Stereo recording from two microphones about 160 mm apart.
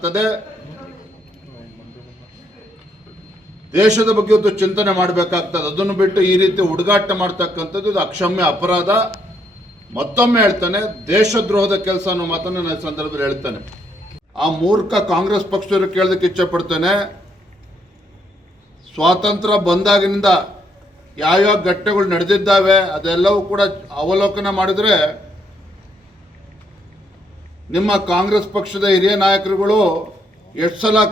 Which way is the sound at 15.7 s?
Centre (ahead or behind).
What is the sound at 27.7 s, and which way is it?
A man's voice, 5° right (ahead or behind).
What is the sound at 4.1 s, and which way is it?
A man's voice, 10° right (ahead or behind).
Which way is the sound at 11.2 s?
20° right (ahead or behind).